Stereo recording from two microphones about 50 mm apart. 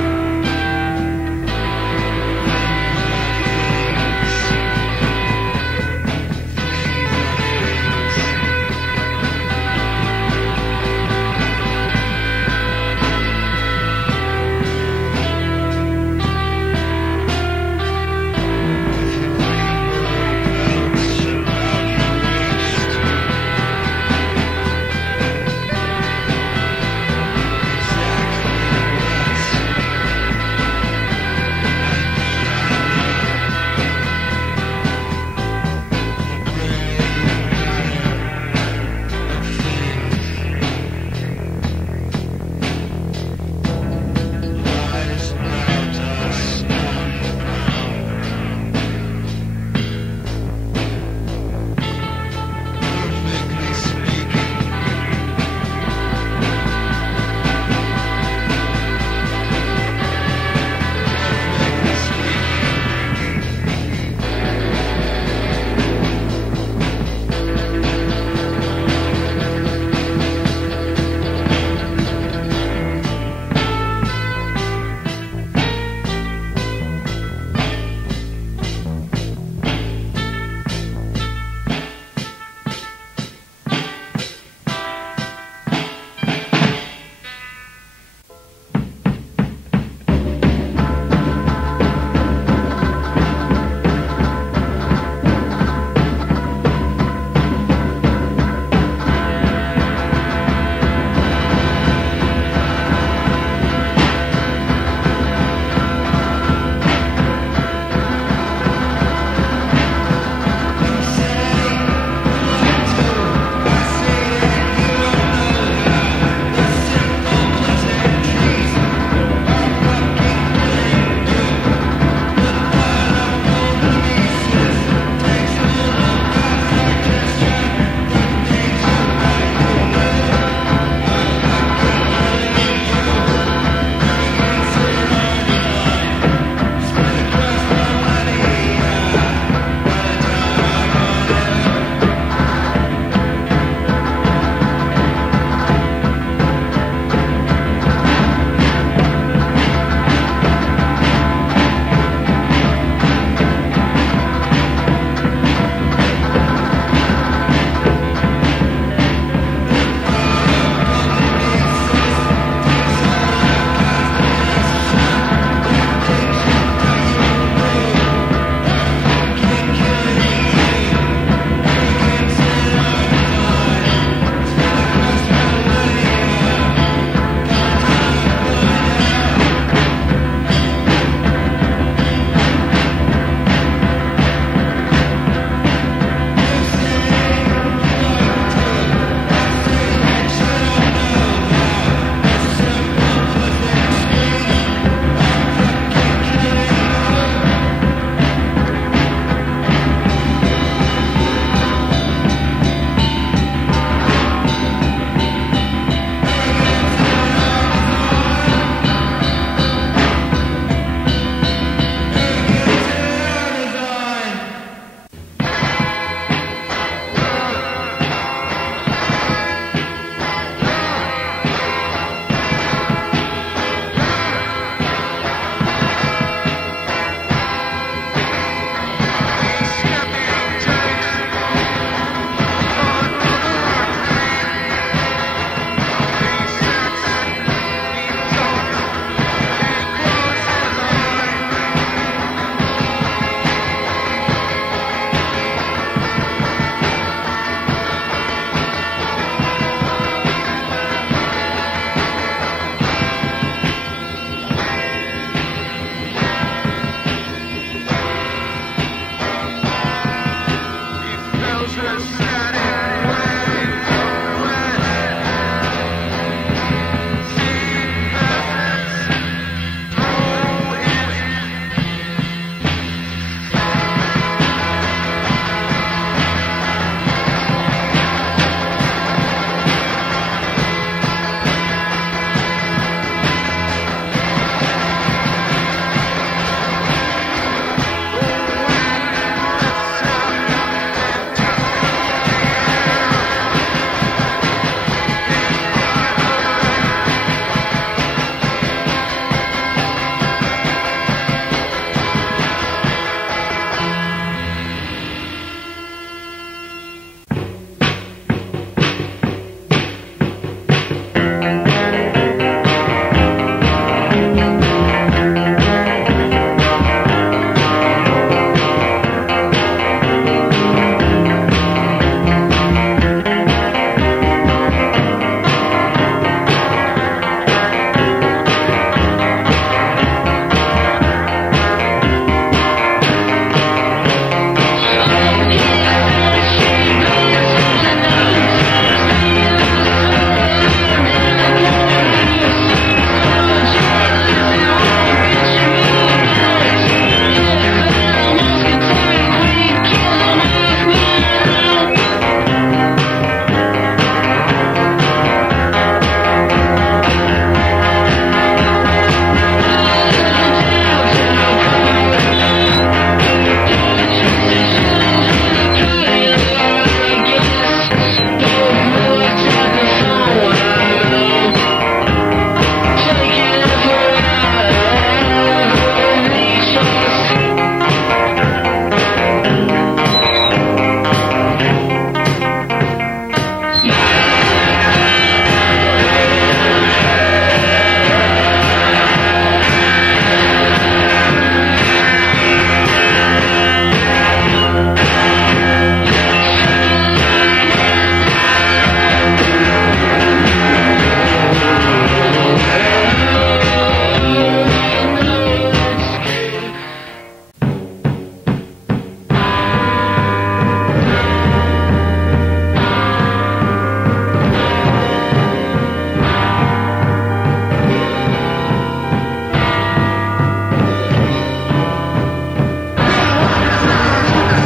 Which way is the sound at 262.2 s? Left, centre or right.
Left.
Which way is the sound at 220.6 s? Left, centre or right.
Left.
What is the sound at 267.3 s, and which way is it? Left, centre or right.
Music, left.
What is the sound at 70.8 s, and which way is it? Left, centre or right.
Music, centre.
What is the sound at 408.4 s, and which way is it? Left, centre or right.
Music, left.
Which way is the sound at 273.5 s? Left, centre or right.
Left.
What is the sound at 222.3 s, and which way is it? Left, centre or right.
Music, left.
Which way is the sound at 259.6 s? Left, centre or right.
Left.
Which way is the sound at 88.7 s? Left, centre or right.
Centre.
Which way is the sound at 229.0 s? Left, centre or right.
Left.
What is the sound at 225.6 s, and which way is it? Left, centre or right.
Music, left.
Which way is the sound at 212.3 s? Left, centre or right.
Centre.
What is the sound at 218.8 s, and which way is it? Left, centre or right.
Music, left.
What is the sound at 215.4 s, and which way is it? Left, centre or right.
Music, left.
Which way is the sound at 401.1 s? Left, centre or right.
Left.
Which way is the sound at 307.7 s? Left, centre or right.
Left.